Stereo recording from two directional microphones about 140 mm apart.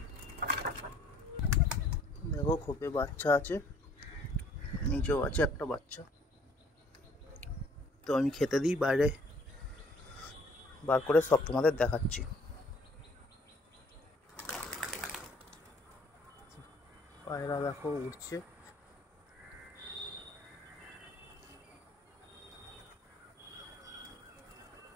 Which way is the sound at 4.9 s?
10° left (ahead or behind).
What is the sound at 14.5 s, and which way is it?
Sewing machine, 5° left (ahead or behind).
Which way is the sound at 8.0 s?
Centre (ahead or behind).